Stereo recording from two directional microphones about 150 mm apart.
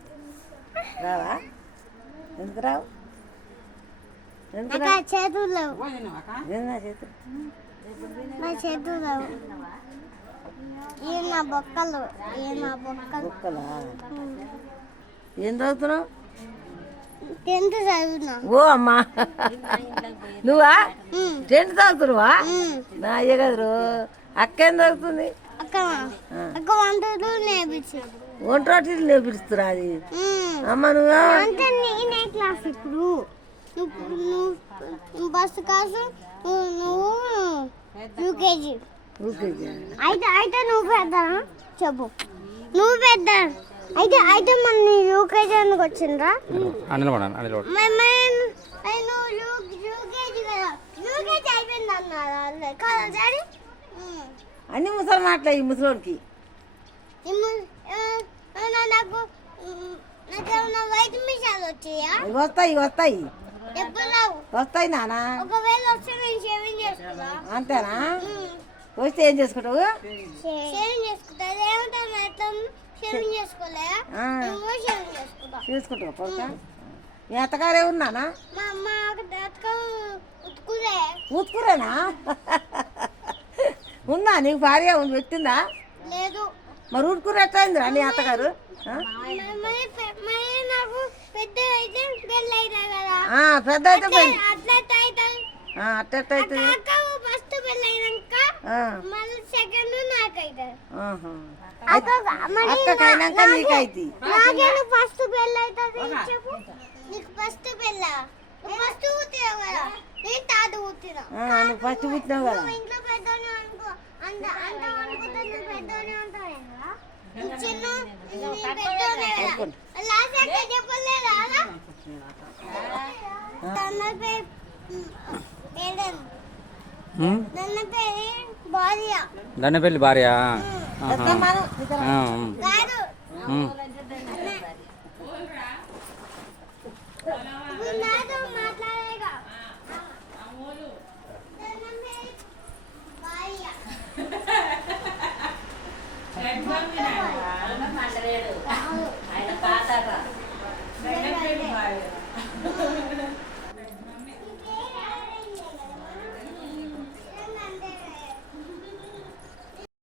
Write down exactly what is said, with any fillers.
రావా ఎందుకు రావు చేతులు చేతులు ఈయన బొక్కలు ఈయన బొక్కలు బొక్కలా ఏం చదువుతున్నావు టెన్త్ చదువుతున్నా ఓ అమ్మా నువ్వా టెన్త్ చదువుతున్నావా నా అయ్య కదరు అక్క ఏం చదువుతుంది అక్క వంటలు నేర్పించాడు వంట రొట్టెలు నేర్పిస్తురా అది అమ్మ నువ్వు నేనే క్లాస్ ఇప్పుడు నువ్వు ఫస్ట్ క్లాస్ నువ్వు యూకేజీ యూకేజీ అయితే అయితే నువ్వు పెద్ద చెప్పు నువ్వు పెద్ద అయితే అయితే మన యూకేజీ అందుకు వచ్చిండ్రా యూకేజీ కదా యూకేజీ అయిపోయింది అన్నారు కదా డాడీ అన్ని ముసలి మాటలే ఈ ముసలోడికి నాకు నాకేమన్నా వైట్ మిషాలు వచ్చాయా వస్తాయి వస్తాయి వస్తాయి నానా ఒకవేళ వస్తే నేను షేవింగ్ చేసుకుంటా అంతేనా వస్తే ఏం చేసుకుంటావు షేవింగ్ చేసుకుంటా ఏమంటాను ఎట్లా షేవింగ్ చేసుకోలే షేవింగ్ చేసుకుంటా చేసుకుంటావు పక్క మీ అత్తగారే ఉన్నానా మా అమ్మ ఉతుకురే ఉతుకురేనా ఉందా నీకు భార్య ఉంది పెట్టిందా లేదు మరి ఉడుకురు ఎట్లా అయిందిరా నీ అత్తగారు పెద్ద అయితే అట్ట అక్కకైనాక నీకైతే ఫస్ట్ పెళ్ళి అవుతుంది నీకు ఫస్ట్ పెళ్ళ ఫస్ట్ పుట్టినావు కదా నేను తాత పుట్టినా నువ్వు ఫస్ట్ పుట్టినావు కదా ఇంట్లో పెద్దోనే అనుకో అంత అంత అనుకుంటా నువ్వు పెద్దోనే ఉంటావు చిన్న పెద్దోనే కదా లాస్ట్ అంటే చెప్పలేదా తన పేరు తన పేరు భార్య దన్నపల్లి భార్య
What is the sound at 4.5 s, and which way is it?
A child's voice, 10° left (ahead or behind).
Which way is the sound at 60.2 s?
30° left (ahead or behind).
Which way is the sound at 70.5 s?
30° left (ahead or behind).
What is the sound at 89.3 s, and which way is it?
A child's voice, 30° left (ahead or behind).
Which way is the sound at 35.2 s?
20° left (ahead or behind).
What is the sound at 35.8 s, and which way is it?
A child's voice, 40° left (ahead or behind).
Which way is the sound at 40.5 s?
5° left (ahead or behind).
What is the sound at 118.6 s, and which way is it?
Children playing, 25° left (ahead or behind).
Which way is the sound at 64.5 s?
10° left (ahead or behind).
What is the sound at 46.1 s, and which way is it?
Speech, 20° right (ahead or behind).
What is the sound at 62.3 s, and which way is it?
A man's voice, 15° left (ahead or behind).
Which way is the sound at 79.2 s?
30° left (ahead or behind).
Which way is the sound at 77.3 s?
15° left (ahead or behind).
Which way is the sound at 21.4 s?
5° left (ahead or behind).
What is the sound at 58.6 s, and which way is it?
A child's voice, 30° left (ahead or behind).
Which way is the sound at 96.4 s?
30° left (ahead or behind).